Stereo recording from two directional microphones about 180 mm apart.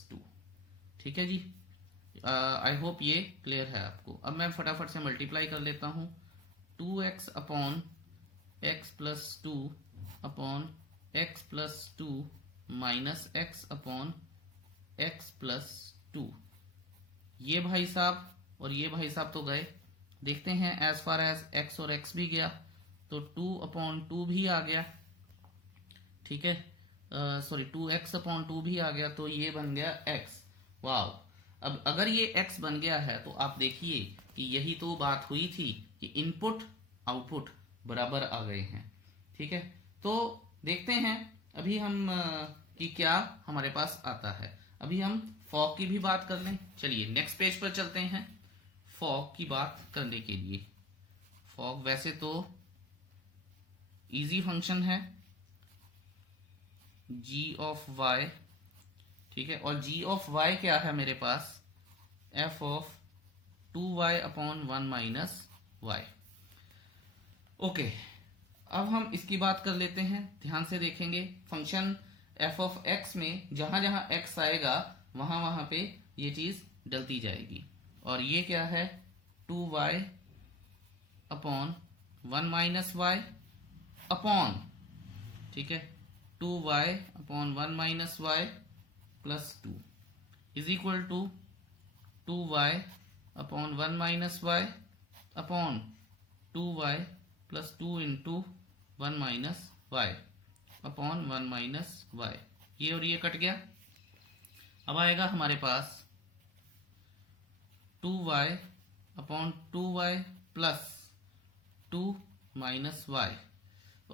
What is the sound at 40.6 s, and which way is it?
Speech, 15° right (ahead or behind).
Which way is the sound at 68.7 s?
20° right (ahead or behind).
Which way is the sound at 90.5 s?
30° right (ahead or behind).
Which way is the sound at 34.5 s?
20° right (ahead or behind).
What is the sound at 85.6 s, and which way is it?
Speech, 30° right (ahead or behind).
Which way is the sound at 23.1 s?
25° right (ahead or behind).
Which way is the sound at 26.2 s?
20° right (ahead or behind).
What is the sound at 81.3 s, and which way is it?
Speech, 30° right (ahead or behind).